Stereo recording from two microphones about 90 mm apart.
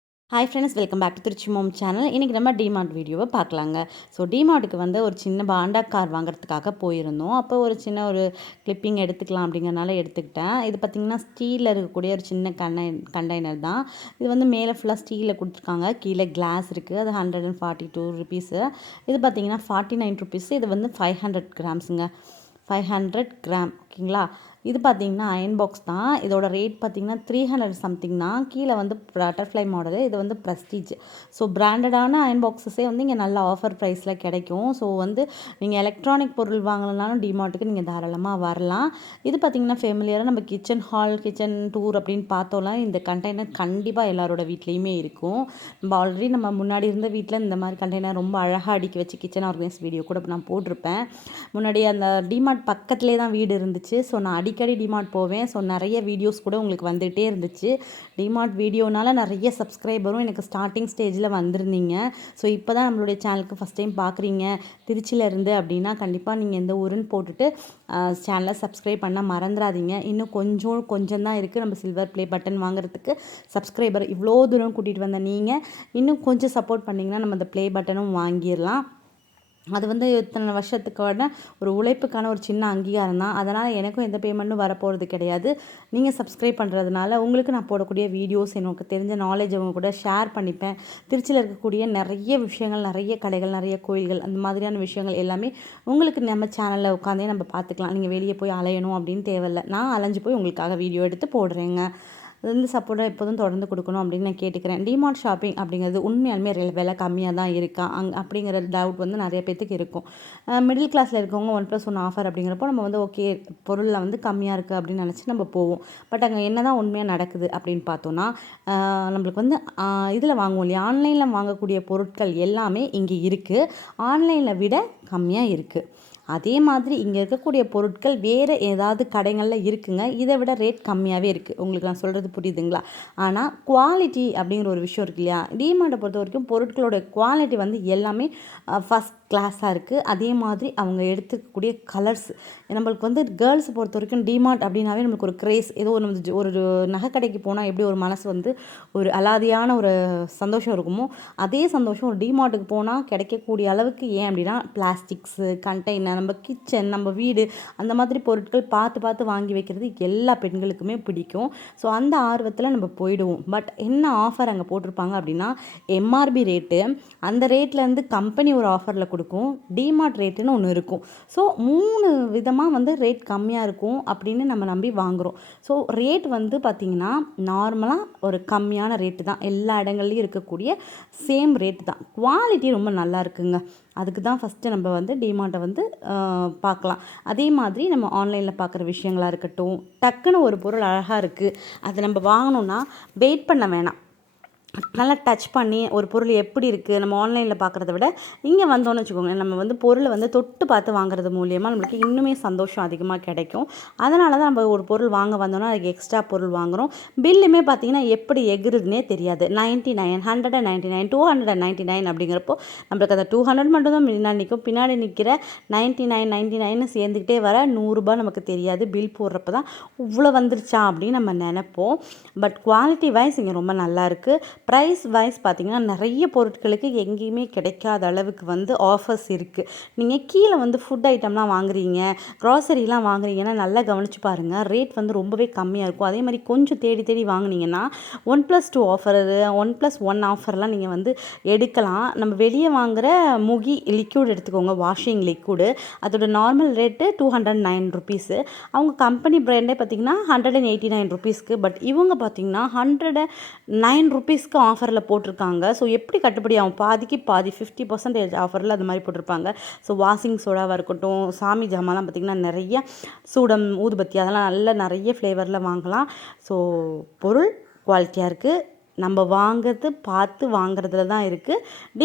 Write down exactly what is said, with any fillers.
Hi friends, welcome back to Trichy mom channel. இன்றைக்கி நம்ம DMart வீடியோவை பார்க்கலாங்க. ஸோ டிமார்ட்டுக்கு வந்து ஒரு சின்ன பாண்டா கார் வாங்குறதுக்காக போயிருந்தோம். அப்போ ஒரு சின்ன ஒரு கிளிப்பிங் எடுத்துக்கலாம் அப்படிங்கிறனால எடுத்துக்கிட்டேன். இது பார்த்திங்கன்னா ஸ்டீலில் இருக்கக்கூடிய ஒரு சின்ன கண்டை கண்டெய்னர் தான். இது வந்து மேலே ஃபுல்லாக ஸ்டீலில் கொடுத்துருக்காங்க, கீழே கிளாஸ் இருக்குது. அது hundred and forty two rupees. இது பார்த்திங்கன்னா ஃபார்ட்டி நைன் ருபீஸு. இது வந்து five hundred கிராம்ஸுங்க, five hundred gram ஓகேங்களா. இது பார்த்திங்கன்னா அயன் பாக்ஸ் தான். இதோட ரேட் பார்த்திங்கன்னா த்ரீ ஹண்ட்ரட் சம்திங் தான். கீழே வந்து பட்டர்ஃப்ளை மாடலு, இது வந்து ப்ரெஸ்டீஜ். ஸோ பிராண்டடான அயன் பாக்ஸஸே வந்து இங்கே நல்ல ஆஃபர் ப்ரைஸில் கிடைக்கும். ஸோ வந்து நீங்கள் எலக்ட்ரானிக் பொருள் வாங்கலனாலும் டிமார்ட்டுக்கு நீங்கள் தாராளமாக வரலாம். இது பார்த்திங்கன்னா ஃபேமிலியராக நம்ம கிச்சன் ஹால், கிச்சன் டூர் அப்படின்னு பார்த்தோம்னா இந்த கண்டெய்னர் கண்டிப்பாக எல்லாரோட வீட்லேயுமே இருக்கும். நம்ம ஆல்ரெடி நம்ம முன்னாடி இருந்த வீட்டில் இந்த மாதிரி கண்டெய்னர் ரொம்ப அழகாக அடுக்கி வச்சு கிச்சன் ஆர்கனைஸ் வீடியோ கூட நான் போட்டிருப்பேன். முன்னாடி அந்த டிமார்ட் பக்கத்துலேயே தான் வீடு இருந்துச்சு. ஸோ நான் அடிக்கடி டிமார்ட் போவேன். ஸோ நிறைய வீடியோஸ் கூட உங்களுக்கு வந்துகிட்டே இருந்துச்சு. டிமார்ட் வீடியோனால நிறைய சப்ஸ்கிரைபரும் எனக்கு ஸ்டார்டிங் ஸ்டேஜில் வந்திருந்தீங்க. ஸோ இப்போ தான் நம்மளுடைய சேனலுக்கு ஃபஸ்ட் டைம் பார்க்குறீங்க திருச்சியிலேருந்து அப்படின்னா கண்டிப்பாக நீங்கள் எந்த ஊருன்னு போட்டுட்டு சேனலை சப்ஸ்கிரைப் பண்ண மறந்துடாதீங்க. இன்னும் கொஞ்சம் கொஞ்சம் தான் இருக்குது நம்ம சில்வர் ப்ளே பட்டன் வாங்குறதுக்கு. சப்ஸ்கிரைபர் இவ்வளோ தூரம் கூட்டிகிட்டு வந்த நீங்கள் இன்னும் கொஞ்சம் சப்போர்ட் பண்ணிங்கன்னா நம்ம அந்த ப்ளே பட்டனும் வாங்கிடலாம். அது வந்து இத்தனை வருஷத்துக்கான ஒரு உழைப்புக்கான ஒரு சின்ன அங்கீகாரம் தான். அதனால் எனக்கும் எந்த பேமெண்ட்டும் வரப்போகிறது கிடையாது. நீங்கள் சப்ஸ்கிரைப் பண்ணுறதுனால உங்களுக்கு நான் போடக்கூடிய வீடியோஸ், எனக்கு தெரிஞ்ச நாலேஜ் அவங்க கூட ஷேர் பண்ணிப்பேன். திருச்சியில் இருக்கக்கூடிய நிறைய விஷயங்கள், நிறைய கடைகள், நிறைய கோயில்கள், அந்த மாதிரியான விஷயங்கள் எல்லாமே உங்களுக்கு நம்ம சேனலில் உட்காந்தே நம்ம பார்த்துக்கலாம். நீங்கள் வெளியே போய் அலையணும் அப்படின்னு தேவையில்லை. நான் அலைஞ்சு போய் உங்களுக்காக வீடியோ எடுத்து போடுறேங்க. அது வந்து சப்போர்ட்டாக எப்போதும் தொடர்ந்து கொடுக்கணும் அப்படின்னு நான் கேட்டுக்கிறேன். டிமார்ட் ஷாப்பிங் அப்படிங்கிறது உண்மையாலுமே விலை கம்மியாக தான் இருக்கா அங் அப்படிங்கிற டவுட் வந்து நிறைய பேத்துக்கு இருக்கும். மிடில் கிளாஸில் இருக்கவங்க ஒன் ப்ளஸ் ஒன் ஆஃபர் அப்படிங்கிறப்போ நம்ம வந்து ஓகே பொருளில் வந்து கம்மியாக இருக்குது அப்படின்னு நினச்சி நம்ம போவோம். பட் அங்கே என்ன தான் உண்மையாக நடக்குது அப்படின்னு பார்த்தோன்னா நம்மளுக்கு வந்து இதில் வாங்குவோம் இல்லையா, ஆன்லைனில் வாங்கக்கூடிய பொருட்கள் எல்லாமே இங்கே இருக்குது, ஆன்லைனில் விட கம்மியாக இருக்குது. அதே மாதிரி இங்கே இருக்கக்கூடிய பொருட்கள் வேறு ஏதாவது கடைகளில் இருக்குங்க, இதை விட ரேட் கம்மியாகவே இருக்குது. உங்களுக்கு நான் சொல்கிறது புரியுதுங்களா? ஆனால் குவாலிட்டி அப்படிங்கிற ஒரு விஷயம் இருக்கு இல்லையா, டிமார்ட்டை பொறுத்த வரைக்கும் பொருட்களோட குவாலிட்டி வந்து எல்லாமே ஃபஸ்ட் கிளாஸாக இருக்குது. அதே மாதிரி அவங்க எடுத்துக்கக்கூடிய கலர்ஸ், நம்மளுக்கு வந்து கேர்ள்ஸ் பொறுத்த வரைக்கும் டிமார்ட் அப்படின்னாவே நம்மளுக்கு ஒரு க்ரேஸ். ஏதோ ஒரு ஒரு நகை கடைக்கு போனால் எப்படி ஒரு மனசு வந்து ஒரு அலாதியான ஒரு சந்தோஷம் இருக்குமோ, அதே சந்தோஷம் ஒரு டிமார்ட்டுக்கு போனால் கிடைக்கக்கூடிய அளவுக்கு. ஏன் அப்படின்னா பிளாஸ்டிக்ஸு, கண்டெய்னர், நம்ம கிச்சன், நம்ம வீடு, அந்த மாதிரி பொருட்கள் பார்த்து பார்த்து வாங்கி வைக்கிறது எல்லா பெண்களுக்குமே பிடிக்கும். ஸோ அந்த ஆர்வத்தில் நம்ம போயிடுவோம். பட் என்ன ஆஃபர் அங்கே போட்டிருப்பாங்க அப்படின்னா எம்ஆர்பி ரேட்டு, அந்த ரேட்லேருந்து கம்பெனி ஒரு ஆஃபரில் கொடுக்கும், டிமார்ட் ரேட்டுன்னு ஒன்று இருக்கும். ஸோ மூணு விதமாக வந்து ரேட் கம்மியாக இருக்கும் அப்படின்னு நம்ம நம்பி வாங்குகிறோம். ஸோ ரேட் வந்து பார்த்திங்கன்னா நார்மலாக ஒரு கம்மியான ரேட்டு தான், எல்லா இடங்கள்லையும் இருக்கக்கூடிய சேம் ரேட்டு தான். குவாலிட்டி ரொம்ப நல்லா இருக்குங்க. அதுக்கு தான் ஃபஸ்ட்டு நம்ம வந்து டிமார்ட்டை வந்து பார்க்கலாம். அதே மாதிரி நம்ம ஆன்லைனில் பார்க்குற விஷயங்களாக இருக்கட்டும், டக்குன்னு ஒரு பொருள் அழகாக இருக்குது அதை நம்ம வாங்கணுன்னா வெயிட் பண்ண வேணாம், நல்லா டச் பண்ணி ஒரு பொருள் எப்படி இருக்குது நம்ம ஆன்லைனில் பார்க்குறத விட இங்கே வந்தோன்னு வச்சுக்கோங்க, நம்ம வந்து பொருளை வந்து தொட்டு பார்த்து வாங்குறது மூலியமாக நம்மளுக்கு இன்னுமே சந்தோஷம் அதிகமாக கிடைக்கும். அதனால தான் நம்ம ஒரு பொருள் வாங்க வந்தோன்னா அதுக்கு எக்ஸ்ட்ரா பொருள் வாங்குகிறோம். பில்லுமே பார்த்திங்கன்னா எப்படி எகுறதுனே தெரியாது. Ninety nine hundred and ninety nine two hundred and ninety nine அப்படிங்கிறப்போ நம்மளுக்கு அந்த டூ ஹண்ட்ரட் மட்டும் தான் முன்னாடி நிற்கும். பின்னாடி நிற்கிற நைன்ட்டி நைன் நைன்ட்டி நைன்னு சேர்ந்துக்கிட்டே வர நூறுரூபா நமக்கு தெரியாது. பில் போடுறப்ப தான் இவ்வளோ வந்துருச்சா அப்படின்னு நம்ம நினைப்போம். பட் குவாலிட்டி வைஸ் இங்கே ரொம்ப நல்லாயிருக்கு. ப்ரைஸ் வைஸ் பார்த்திங்கன்னா நிறைய பொருட்களுக்கு எங்கேயுமே கிடைக்காத அளவுக்கு வந்து ஆஃபர்ஸ் இருக்குது. நீங்கள் கீழே வந்து ஃபுட் ஐட்டம்லாம் வாங்குறீங்க, க்ராசரிலாம் வாங்குறீங்கன்னா நல்லா கவனித்து பாருங்கள், ரேட் வந்து ரொம்பவே கம்மியாக இருக்கும். அதே மாதிரி கொஞ்சம் தேடி தேடி வாங்கினீங்கன்னா one plus two offer, one plus one ஆஃபர்லாம் நீங்கள் வந்து எடுக்கலாம். நம்ம வெளியே வாங்குகிற முகி லிக்யூட் எடுத்துக்கோங்க, வாஷிங் லிக்யூடு, அதோட normal rate two hundred nine rupees. அவங்க கம்பெனி ப்ராண்டே பார்த்திங்கன்னா ஹண்ட்ரட் அண்ட் எயிட்டி நைன் ருபீஸ்க்கு. பட் இவங்க பார்த்திங்கன்னா ஹண்ட்ரட் நைன் ருபீஸ்க்கு ஆஃபரில் போட்டிருக்காங்க. ஸோ எப்படி கட்டுப்படி ஆகும்? பாதிக்கு பாதி ஃபிஃப்டி பர்சன்டேஜ் ஆஃபரில் அது மாதிரி போட்டிருப்பாங்க. ஸோ வாஷிங் சோடாவாக இருக்கட்டும், சாமி ஜாமான்லாம் பார்த்திங்கன்னா நிறைய சூடம், ஊதுபத்தி, அதெல்லாம் நல்ல நிறைய ஃப்ளேவரில் வாங்கலாம். ஸோ பொருள் குவாலிட்டியாக இருக்குது. நம்ம வாங்கிறது பார்த்து வாங்குறதுல தான் இருக்குது.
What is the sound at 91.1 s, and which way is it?
Speech, 40° left (ahead or behind).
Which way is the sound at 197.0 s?
20° left (ahead or behind).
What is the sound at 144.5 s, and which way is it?
Speech, 35° left (ahead or behind).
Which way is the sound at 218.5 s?
40° left (ahead or behind).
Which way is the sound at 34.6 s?
35° left (ahead or behind).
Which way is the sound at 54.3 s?
45° left (ahead or behind).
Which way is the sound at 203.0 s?
45° left (ahead or behind).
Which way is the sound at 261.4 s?
35° left (ahead or behind).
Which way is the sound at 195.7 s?
35° left (ahead or behind).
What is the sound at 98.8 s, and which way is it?
Speech, 25° left (ahead or behind).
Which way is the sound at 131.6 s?
35° left (ahead or behind).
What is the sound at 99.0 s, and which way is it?
Speech, 35° left (ahead or behind).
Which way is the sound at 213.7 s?
20° left (ahead or behind).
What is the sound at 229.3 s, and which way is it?
A woman's voice, 40° left (ahead or behind).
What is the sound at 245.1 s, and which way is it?
A woman's voice, 35° left (ahead or behind).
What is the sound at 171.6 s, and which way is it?
Speech, 10° left (ahead or behind).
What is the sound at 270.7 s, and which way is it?
Speech, 35° left (ahead or behind).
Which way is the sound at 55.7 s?
50° left (ahead or behind).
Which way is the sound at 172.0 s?
30° left (ahead or behind).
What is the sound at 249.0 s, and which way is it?
A woman's voice, 30° left (ahead or behind).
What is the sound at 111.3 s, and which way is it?
Speech, 25° left (ahead or behind).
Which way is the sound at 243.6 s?
35° left (ahead or behind).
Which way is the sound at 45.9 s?
30° left (ahead or behind).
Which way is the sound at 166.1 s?
50° left (ahead or behind).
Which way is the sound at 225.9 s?
40° left (ahead or behind).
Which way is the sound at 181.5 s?
35° left (ahead or behind).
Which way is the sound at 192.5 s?
25° left (ahead or behind).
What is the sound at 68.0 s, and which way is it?
A woman's voice, 50° left (ahead or behind).